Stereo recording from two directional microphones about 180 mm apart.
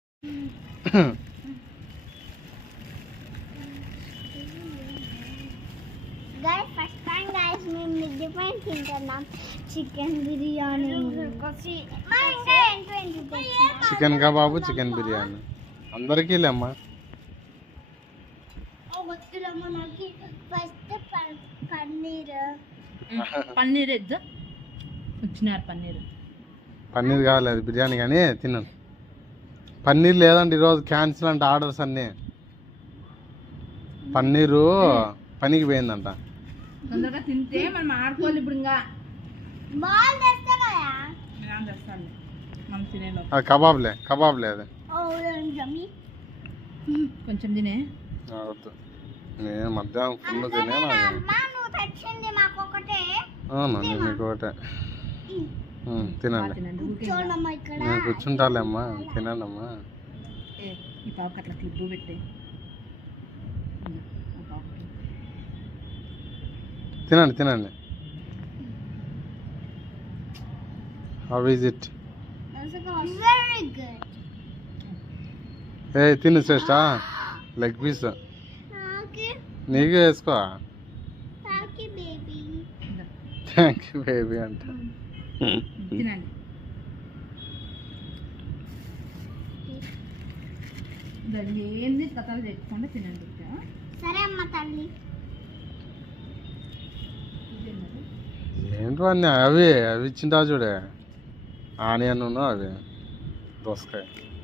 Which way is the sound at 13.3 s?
35° right (ahead or behind).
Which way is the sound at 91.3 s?
75° right (ahead or behind).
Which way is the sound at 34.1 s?
20° right (ahead or behind).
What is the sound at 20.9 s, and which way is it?
Child singing, 35° right (ahead or behind).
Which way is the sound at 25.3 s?
90° right.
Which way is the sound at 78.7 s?
40° right (ahead or behind).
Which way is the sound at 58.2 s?
15° right (ahead or behind).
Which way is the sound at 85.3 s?
25° right (ahead or behind).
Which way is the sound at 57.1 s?
40° right (ahead or behind).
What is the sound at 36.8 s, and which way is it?
A woman's voice, 60° right (ahead or behind).